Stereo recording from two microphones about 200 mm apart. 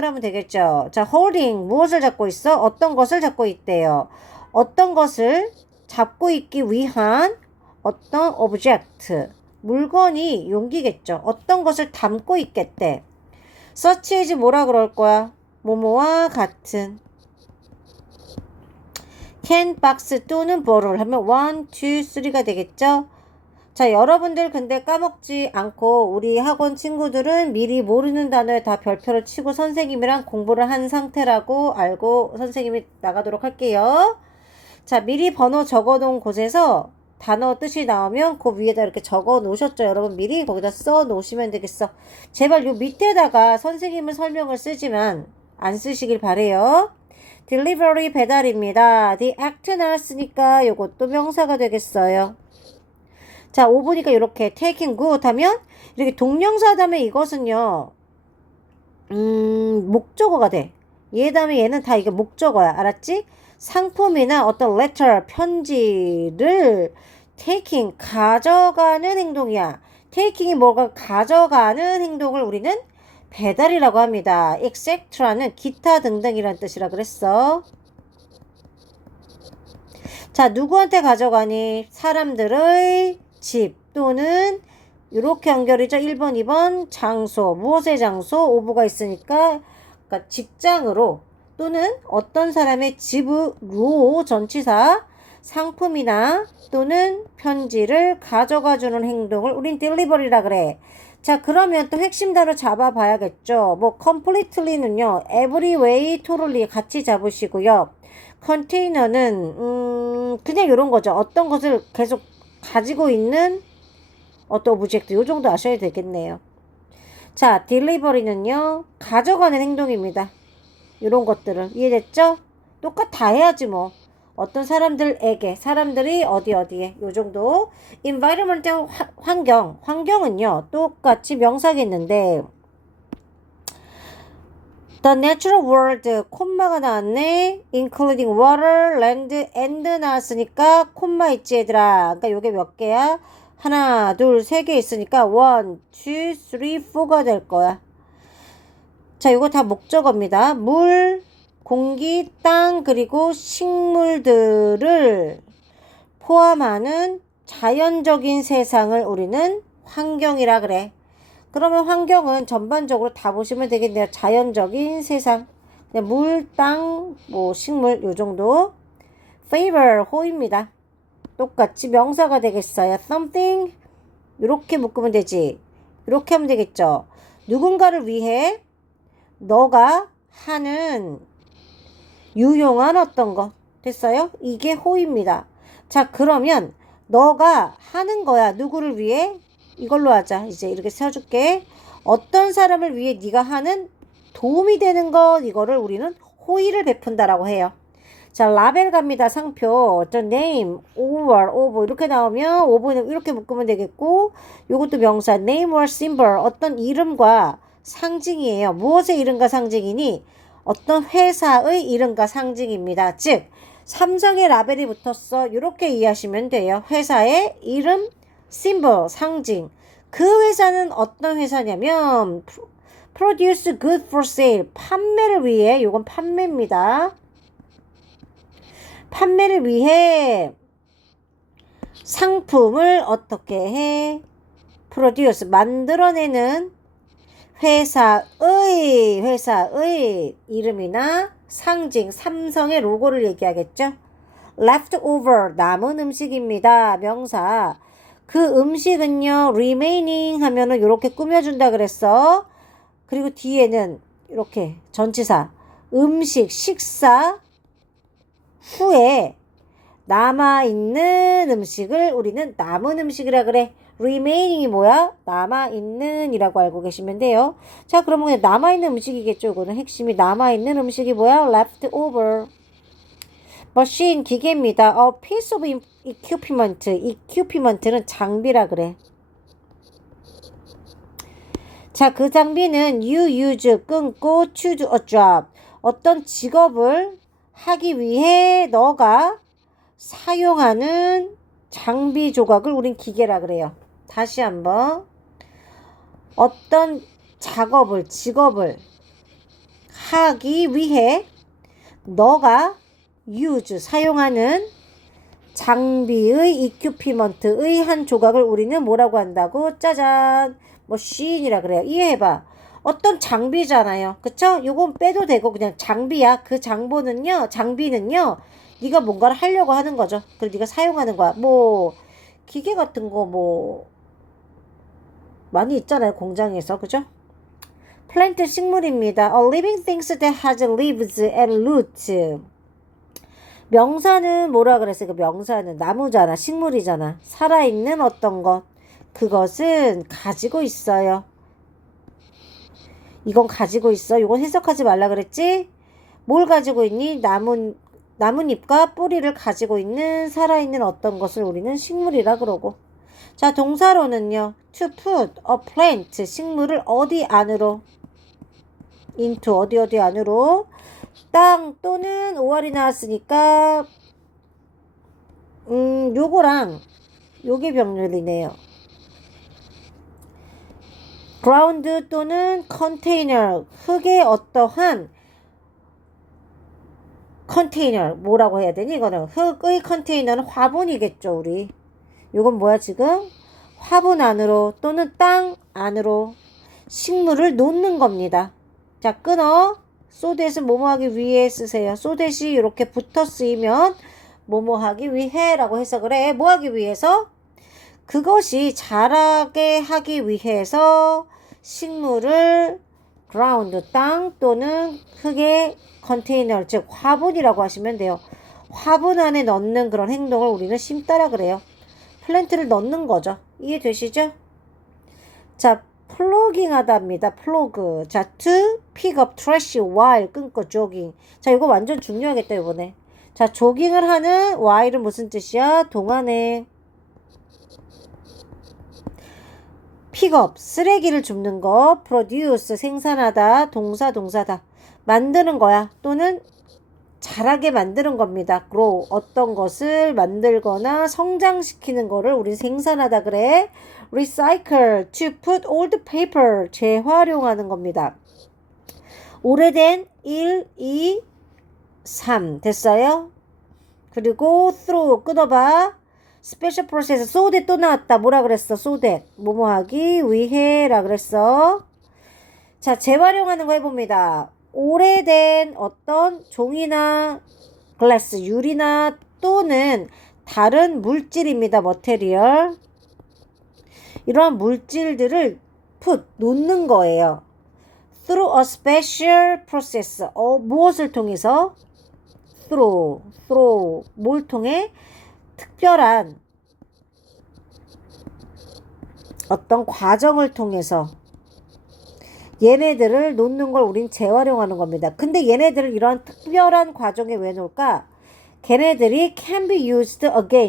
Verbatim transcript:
하면 되겠죠. 자, holding 무엇을 잡고 있어? 어떤 것을 잡고 있대요. 어떤 것을 잡고 있기 위한 어떤 object 물건이 용기겠죠. 어떤 것을 담고 있겠대. such as 뭐라 그럴 거야? 뭐뭐와 같은. can box 또는 borrow 하면 one, two, three가 되겠죠. 자, 여러분들 근데 까먹지 않고 우리 학원 친구들은 미리 모르는 단어에 다 별표를 치고 선생님이랑 공부를 한 상태라고 알고 선생님이 나가도록 할게요. 자, 미리 번호 적어놓은 곳에서 단어 뜻이 나오면 그 위에다 이렇게 적어 놓으셨죠? 여러분 미리 거기다 써 놓으시면 되겠어. 제발 요 밑에다가 선생님은 설명을 쓰지만 안 쓰시길 바래요. delivery 배달입니다. the act 나왔으니까 요것도 명사가 되겠어요. 자, 오 보니까 이렇게 taking good 하면 이렇게 동명사 다음에 이것은요 음 목적어가 돼. 얘 다음에 얘는 다 이게 목적어야. 알았지? 상품이나 어떤 letter 편지를 taking 가져가는 행동이야. taking이 뭐가 가져가는 행동을 우리는 배달이라고 합니다. etcetera는 기타 등등이란 뜻이라 그랬어. 자, 누구한테 가져가니? 사람들의 집 또는 이렇게 연결이죠. 일 번, 이 번 장소. 무엇의 장소? 오브가 있으니까 그러니까 직장으로 또는 어떤 사람의 집으로 전치사 상품이나 또는 편지를 가져가 주는 행동을 우린 delivery라 그래. 자, 그러면 또 핵심 단어 잡아봐야겠죠. 뭐 completely는요 every way, totally 같이 잡으시고요. container는 음 그냥 이런 거죠. 어떤 것을 계속 가지고 있는 어떤 오브젝트 요 정도 아셔야 되겠네요. 자, delivery는요 가져가는 행동입니다. 이런 것들을 이해됐죠? 똑같 다 해야지 뭐. 어떤 사람들에게 사람들이 어디 어디에 요 정도. environment 환경 환경은요 똑같이 명사겠는데 the natural world 콤마가 나왔네. including water, land, and 나왔으니까 콤마 있지 얘들아. 그러니까 요게 몇 개야? 하나, 둘, 세 개 있으니까 one, two, three, four가 될 거야. 자, 이거 다 목적어입니다. 물, 공기, 땅, 그리고 식물들을 포함하는 자연적인 세상을 우리는 환경이라 그래. 그러면 환경은 전반적으로 다 보시면 되겠네요. 자연적인 세상. 그냥 물, 땅, 뭐 식물 요 정도. favor, 호입니다. 똑같이 명사가 되겠어요. something 이렇게 묶으면 되지. 이렇게 하면 되겠죠. 누군가를 위해 너가 하는 유용한 어떤 것. 됐어요? 이게 호입니다. 자, 그러면 너가 하는 거야. 누구를 위해? 이걸로 하자. 이제 이렇게 세워줄게. 어떤 사람을 위해 네가 하는 도움이 되는 것. 이거를 우리는 호의를 베푼다라고 해요. 자, 라벨 갑니다. 상표. the name, over, over 이렇게 나오면 over는 이렇게 묶으면 되겠고 요것도 명사 name or symbol 어떤 이름과 상징이에요. 무엇의 이름과 상징이니? 어떤 회사의 이름과 상징입니다. 즉 삼성의 라벨이 붙었어. 이렇게 이해하시면 돼요. 회사의 이름, symbol, 상징. 그 회사는 어떤 회사냐면 produce good for sale 판매를 위해 요건 판매입니다. 판매를 위해 상품을 어떻게 해? produce 만들어내는 회사의 회사의 이름이나 상징, 삼성의 로고를 얘기하겠죠. leftover 남은 음식입니다. 명사. 그 음식은요 remaining 하면은 이렇게 꾸며준다 그랬어. 그리고 뒤에는 이렇게 전치사 음식, 식사 후에 남아있는 음식을 우리는 남은 음식이라 그래. remaining이 뭐야? 남아있는 이라고 알고 계시면 돼요. 자, 그러면 그냥 남아있는 음식이겠죠. 이거는 핵심이 남아있는 음식이 뭐야? left over. machine, 기계입니다. A piece of equipment. equipment는 장비라 그래. 자, 그 장비는 you use, 끊고 to do a job. 어떤 직업을 하기 위해 너가 사용하는 장비 조각을 우린 기계라 그래요. 다시 한번. 어떤 작업을, 직업을 하기 위해 너가 use, 사용하는 장비의 equipment의 한 조각을 우리는 뭐라고 한다고? 짜잔! machine이라 그래요. 이해해봐. 어떤 장비잖아요. 그쵸? 요건 빼도 되고 그냥 장비야. 그 장보는요, 장비는요, 네가 뭔가를 하려고 하는 거죠. 그리고 네가 사용하는 거야. 뭐 기계 같은 거 뭐 많이 있잖아요. 공장에서. 그죠? 플랜트, 식물입니다. A living things that has leaves and roots. 명사는 뭐라 그랬어요? 그 명사는 나무잖아. 식물이잖아. 살아있는 어떤 것. 그것은 가지고 있어요. 이건 가지고 있어. 이건 해석하지 말라 그랬지? 뭘 가지고 있니? 나무, 나뭇잎과 뿌리를 가지고 있는 살아있는 어떤 것을 우리는 식물이라 그러고. 자, 동사로는요. to put a plant, 식물을 어디 안으로? into, 어디 어디 안으로? 땅 또는 오알이 나왔으니까 음, 요거랑 요게 병렬이네요. ground 또는 container, 흙의 어떠한 컨테이너, 뭐라고 해야 되니? 이거는 흙의 컨테이너는 화분이겠죠. 우리 요건 뭐야 지금? 화분 안으로 또는 땅 안으로 식물을 놓는 겁니다. 자, 끊어. so that은 뭐뭐 하기 위해 쓰세요. so that이 이렇게 붙어 쓰이면 뭐뭐 하기 위해 라고 해석을 해. 뭐 하기 위해서? 그것이 자라게 하기 위해서 식물을 ground, 땅 또는 흙의 컨테이너, 즉 화분이라고 하시면 돼요. 화분 안에 넣는 그런 행동을 우리는 심다라 그래요. 플랜트를 넣는 거죠. 이해되시죠? 자, 플로깅 하다입니다. 플로그. 자, to pick up trash while, 끊고 jogging. 자, 이거 완전 중요하겠다 이번에. 자, 조깅을 하는 while은 무슨 뜻이야? 동안에. 픽업, 쓰레기를 줍는 거. produce, 생산하다. 동사, 동사다. 만드는 거야. 또는 자라게 만드는 겁니다. grow, 어떤 것을 만들거나 성장시키는 거를 우린 생산하다 그래. recycle, to put old paper, 재활용하는 겁니다. 오래된 일, 이, 삼 됐어요? 그리고 through, 끊어봐. special process, so that 또 나왔다. 뭐라 그랬어? so that, 뭐뭐 하기 위해 라 그랬어. 자, 재활용하는 거 해봅니다. 오래된 어떤 종이나 글라스, 유리나 또는 다른 물질입니다. 머테리얼. 이러한 물질들을 put, 놓는 거예요. through a special process. 어, 무엇을 통해서? through, through, 뭘 통해? 특별한 어떤 과정을 통해서 얘네들을 놓는 걸 우린 재활용하는 겁니다. 근데 얘네들을 이런 특별한 과정에 왜 놓을까? 걔네들이 can be used again.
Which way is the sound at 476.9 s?
15° left (ahead or behind).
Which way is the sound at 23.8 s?
Centre (ahead or behind).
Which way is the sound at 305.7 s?
5° left (ahead or behind).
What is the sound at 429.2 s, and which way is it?
Gasp, 5° right (ahead or behind).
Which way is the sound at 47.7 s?
10° left (ahead or behind).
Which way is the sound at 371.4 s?
5° left (ahead or behind).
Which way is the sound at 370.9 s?
30° left (ahead or behind).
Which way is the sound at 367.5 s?
5° left (ahead or behind).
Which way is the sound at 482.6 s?
5° right (ahead or behind).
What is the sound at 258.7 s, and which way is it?
Speech, centre (ahead or behind).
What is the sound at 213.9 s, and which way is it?
A woman's voice, 15° left (ahead or behind).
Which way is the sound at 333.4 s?
5° left (ahead or behind).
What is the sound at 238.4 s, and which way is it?
A woman's voice, centre (ahead or behind).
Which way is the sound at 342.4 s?
30° left (ahead or behind).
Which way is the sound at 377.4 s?
Centre (ahead or behind).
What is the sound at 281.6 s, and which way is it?
A woman's voice, 5° left (ahead or behind).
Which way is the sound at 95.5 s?
5° left (ahead or behind).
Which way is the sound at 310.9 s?
15° left (ahead or behind).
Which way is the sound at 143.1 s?
Centre (ahead or behind).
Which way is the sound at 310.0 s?
10° left (ahead or behind).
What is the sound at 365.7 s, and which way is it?
A woman's voice, 5° left (ahead or behind).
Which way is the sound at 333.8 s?
5° left (ahead or behind).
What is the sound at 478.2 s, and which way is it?
A woman's voice, centre (ahead or behind).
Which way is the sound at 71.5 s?
5° left (ahead or behind).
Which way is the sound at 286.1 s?
5° left (ahead or behind).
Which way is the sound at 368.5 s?
30° left (ahead or behind).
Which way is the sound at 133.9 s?
5° left (ahead or behind).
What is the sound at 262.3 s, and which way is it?
A woman's voice, 5° left (ahead or behind).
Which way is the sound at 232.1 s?
5° right (ahead or behind).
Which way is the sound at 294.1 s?
5° left (ahead or behind).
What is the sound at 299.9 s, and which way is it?
A woman's voice, centre (ahead or behind).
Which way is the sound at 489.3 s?
5° left (ahead or behind).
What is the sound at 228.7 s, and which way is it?
A woman's voice, 5° right (ahead or behind).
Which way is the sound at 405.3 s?
10° left (ahead or behind).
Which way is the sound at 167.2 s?
30° left (ahead or behind).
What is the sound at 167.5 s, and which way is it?
A woman's voice, 5° left (ahead or behind).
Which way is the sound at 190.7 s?
Centre (ahead or behind).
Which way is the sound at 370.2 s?
10° left (ahead or behind).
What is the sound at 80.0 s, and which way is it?
A woman's voice, centre (ahead or behind).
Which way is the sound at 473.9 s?
Centre (ahead or behind).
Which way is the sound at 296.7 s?
Centre (ahead or behind).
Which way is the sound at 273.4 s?
10° left (ahead or behind).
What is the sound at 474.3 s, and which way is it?
A woman's voice, 5° left (ahead or behind).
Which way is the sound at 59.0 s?
Centre (ahead or behind).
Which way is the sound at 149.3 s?
Centre (ahead or behind).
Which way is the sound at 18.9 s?
Centre (ahead or behind).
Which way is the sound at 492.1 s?
15° left (ahead or behind).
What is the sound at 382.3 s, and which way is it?
Speech, 10° left (ahead or behind).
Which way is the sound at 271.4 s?
25° left (ahead or behind).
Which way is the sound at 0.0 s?
Centre (ahead or behind).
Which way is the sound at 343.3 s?
5° left (ahead or behind).